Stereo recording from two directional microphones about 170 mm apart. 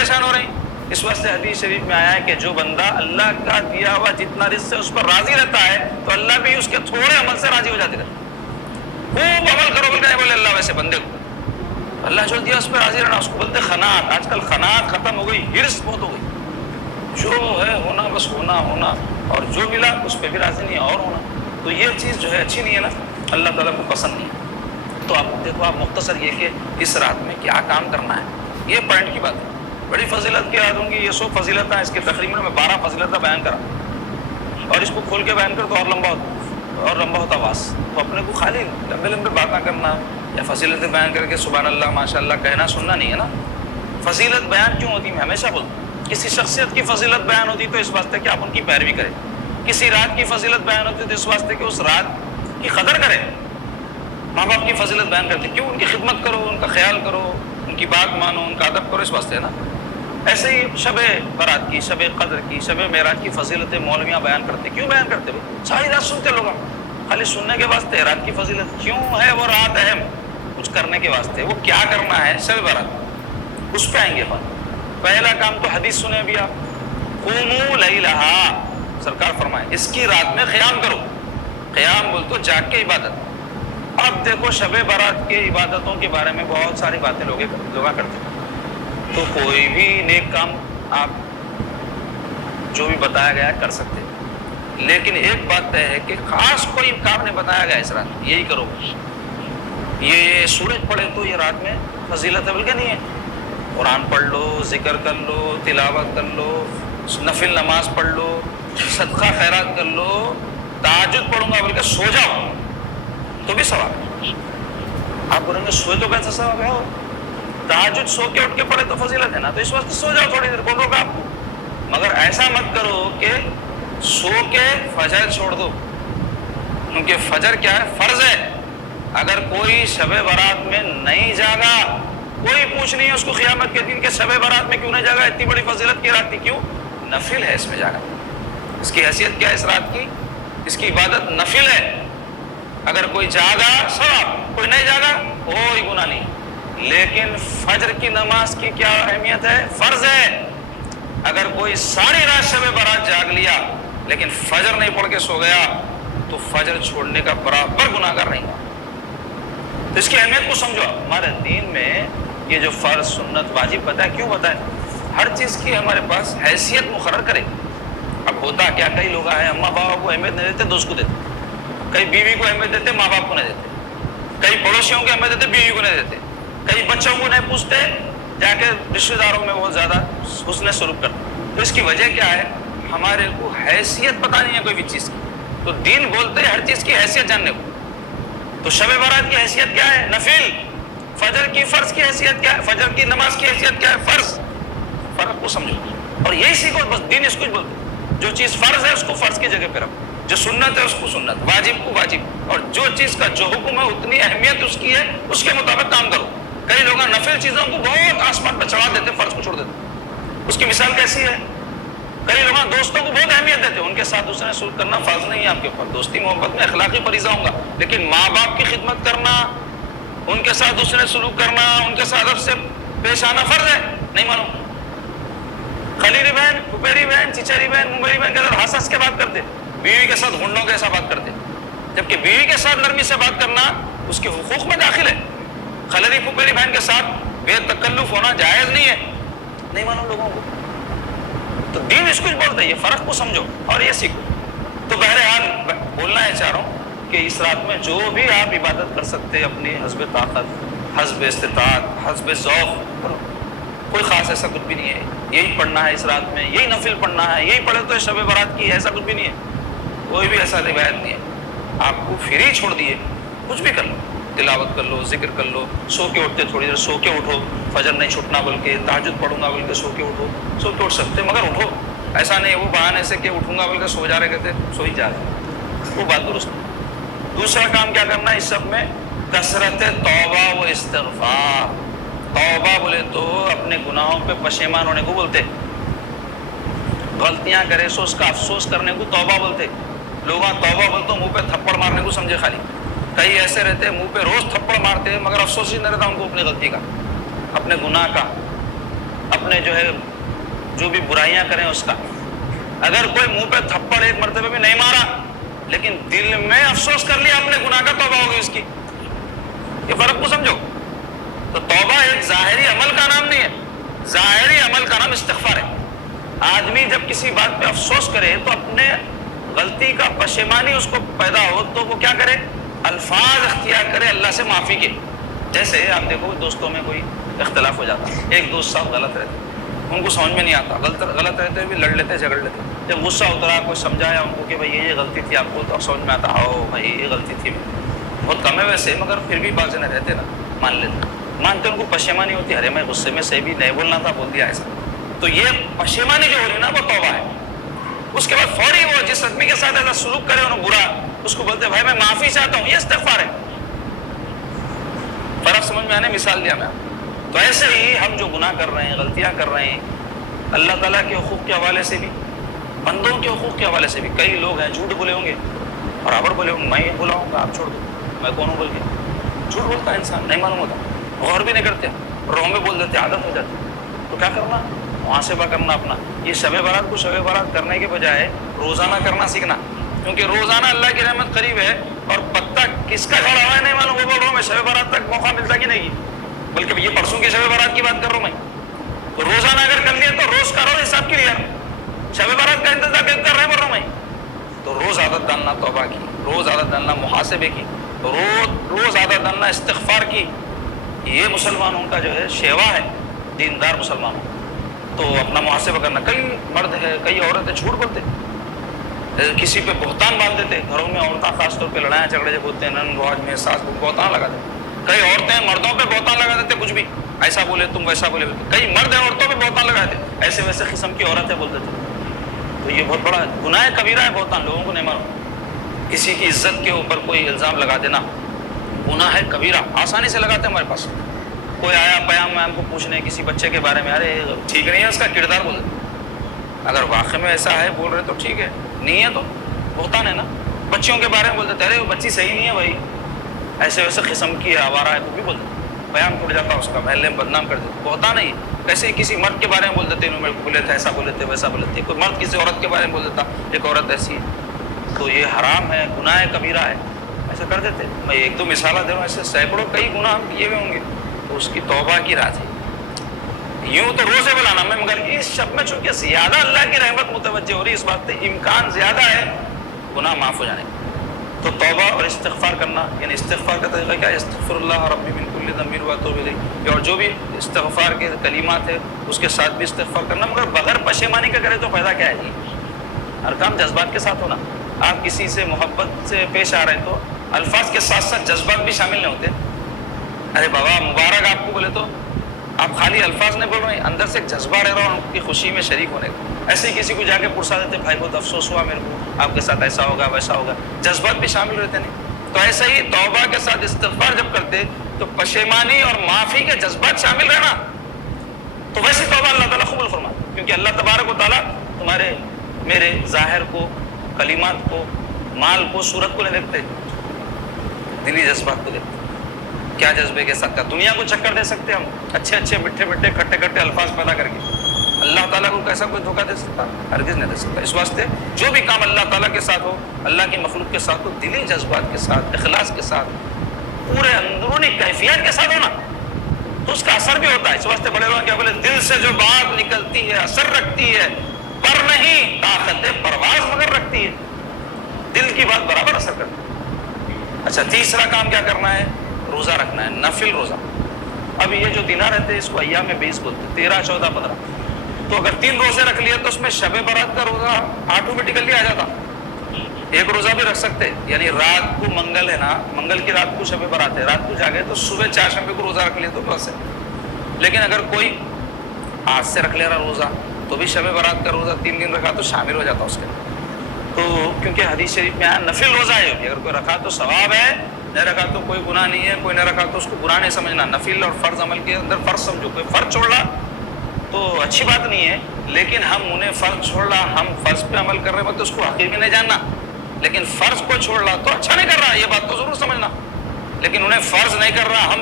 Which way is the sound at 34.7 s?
60° left (ahead or behind).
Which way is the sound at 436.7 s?
60° left (ahead or behind).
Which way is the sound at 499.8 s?
60° left (ahead or behind).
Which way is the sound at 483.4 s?
60° left (ahead or behind).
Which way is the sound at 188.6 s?
60° left (ahead or behind).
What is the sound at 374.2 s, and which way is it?
Speech, 60° left (ahead or behind).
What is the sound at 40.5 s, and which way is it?
Speech, 60° left (ahead or behind).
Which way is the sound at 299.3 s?
60° left (ahead or behind).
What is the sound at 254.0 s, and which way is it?
Speech, 60° left (ahead or behind).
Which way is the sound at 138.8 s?
60° left (ahead or behind).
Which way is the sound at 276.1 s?
60° left (ahead or behind).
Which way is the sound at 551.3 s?
60° left (ahead or behind).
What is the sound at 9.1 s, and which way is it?
Speech, 60° left (ahead or behind).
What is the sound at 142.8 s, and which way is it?
A man's voice, 60° left (ahead or behind).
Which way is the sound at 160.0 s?
60° left (ahead or behind).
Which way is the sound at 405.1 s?
60° left (ahead or behind).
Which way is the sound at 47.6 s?
60° left (ahead or behind).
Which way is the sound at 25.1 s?
60° left (ahead or behind).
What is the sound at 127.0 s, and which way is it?
A man's voice, 60° left (ahead or behind).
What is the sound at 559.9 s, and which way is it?
Speech, 60° left (ahead or behind).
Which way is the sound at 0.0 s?
60° left (ahead or behind).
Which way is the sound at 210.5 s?
60° left (ahead or behind).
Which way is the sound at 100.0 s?
60° left (ahead or behind).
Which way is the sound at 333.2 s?
60° left (ahead or behind).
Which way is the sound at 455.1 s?
60° left (ahead or behind).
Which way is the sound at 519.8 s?
60° left (ahead or behind).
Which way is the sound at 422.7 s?
60° left (ahead or behind).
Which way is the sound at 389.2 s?
60° left (ahead or behind).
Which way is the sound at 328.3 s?
60° left (ahead or behind).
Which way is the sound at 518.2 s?
60° left (ahead or behind).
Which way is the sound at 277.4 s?
60° left (ahead or behind).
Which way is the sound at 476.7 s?
60° left (ahead or behind).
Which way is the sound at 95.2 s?
60° left (ahead or behind).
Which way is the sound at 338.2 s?
60° left (ahead or behind).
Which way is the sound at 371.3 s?
60° left (ahead or behind).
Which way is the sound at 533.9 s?
60° left (ahead or behind).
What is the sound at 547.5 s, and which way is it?
Speech, 60° left (ahead or behind).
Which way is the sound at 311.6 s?
60° left (ahead or behind).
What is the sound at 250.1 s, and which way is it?
Speech, 60° left (ahead or behind).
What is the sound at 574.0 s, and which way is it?
Speech, 60° left (ahead or behind).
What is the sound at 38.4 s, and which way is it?
Speech, 60° left (ahead or behind).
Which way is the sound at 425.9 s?
60° left (ahead or behind).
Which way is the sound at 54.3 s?
60° left (ahead or behind).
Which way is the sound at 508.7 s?
60° left (ahead or behind).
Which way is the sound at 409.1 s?
60° left (ahead or behind).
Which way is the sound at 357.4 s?
60° left (ahead or behind).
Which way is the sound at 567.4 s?
60° left (ahead or behind).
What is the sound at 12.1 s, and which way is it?
Speech, 60° left (ahead or behind).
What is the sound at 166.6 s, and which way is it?
A man's voice, 60° left (ahead or behind).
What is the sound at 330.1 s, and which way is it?
Speech, 60° left (ahead or behind).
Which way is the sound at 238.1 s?
60° left (ahead or behind).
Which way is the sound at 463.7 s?
60° left (ahead or behind).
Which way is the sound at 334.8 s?
60° left (ahead or behind).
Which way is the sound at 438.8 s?
60° left (ahead or behind).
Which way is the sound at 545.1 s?
60° left (ahead or behind).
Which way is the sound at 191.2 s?
60° left (ahead or behind).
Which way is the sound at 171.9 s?
60° left (ahead or behind).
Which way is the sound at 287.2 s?
60° left (ahead or behind).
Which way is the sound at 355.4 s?
60° left (ahead or behind).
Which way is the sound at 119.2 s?
60° left (ahead or behind).